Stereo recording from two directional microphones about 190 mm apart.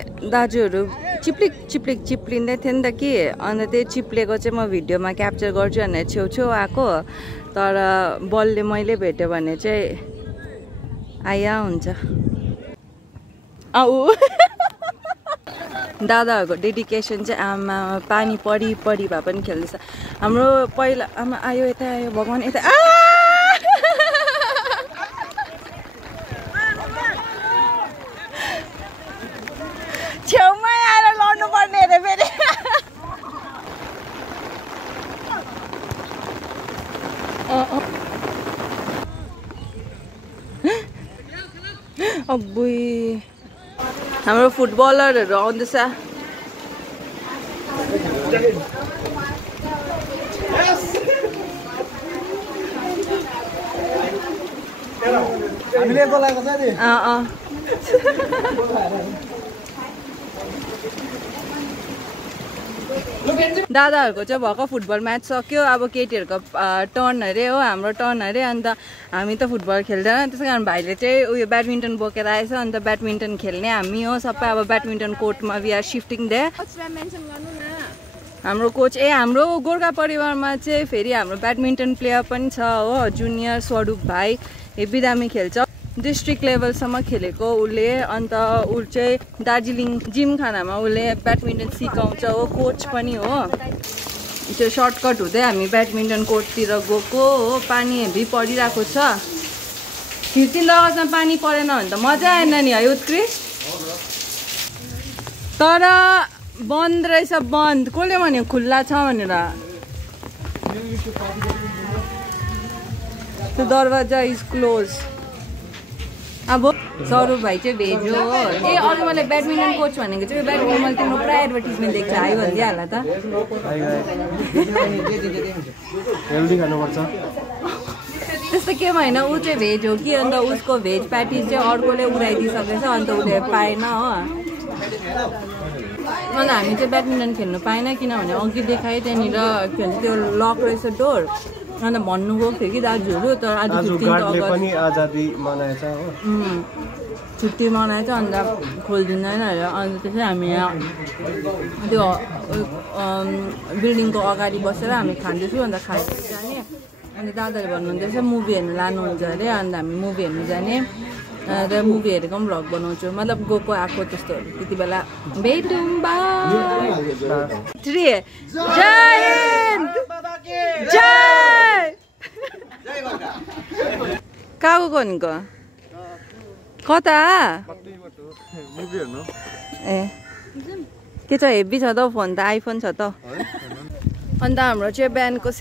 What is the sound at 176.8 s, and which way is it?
A woman's voice, 5° right (ahead or behind).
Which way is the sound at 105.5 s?
Centre (ahead or behind).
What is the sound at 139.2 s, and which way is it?
Speech, 5° right (ahead or behind).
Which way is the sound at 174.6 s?
Centre (ahead or behind).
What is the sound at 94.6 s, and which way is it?
Speech, 5° left (ahead or behind).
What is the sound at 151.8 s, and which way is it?
Speech, 10° right (ahead or behind).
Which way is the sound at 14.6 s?
15° right (ahead or behind).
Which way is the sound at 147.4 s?
15° right (ahead or behind).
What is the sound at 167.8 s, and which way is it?
Speech, centre (ahead or behind).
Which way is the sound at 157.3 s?
10° right (ahead or behind).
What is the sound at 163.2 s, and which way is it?
A woman's voice, 10° right (ahead or behind).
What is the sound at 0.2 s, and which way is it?
Speech, centre (ahead or behind).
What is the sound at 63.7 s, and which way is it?
Speech, centre (ahead or behind).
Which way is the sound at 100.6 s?
5° left (ahead or behind).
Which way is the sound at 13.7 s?
5° right (ahead or behind).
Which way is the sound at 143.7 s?
20° left (ahead or behind).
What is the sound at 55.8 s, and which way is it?
A man's voice, 10° right (ahead or behind).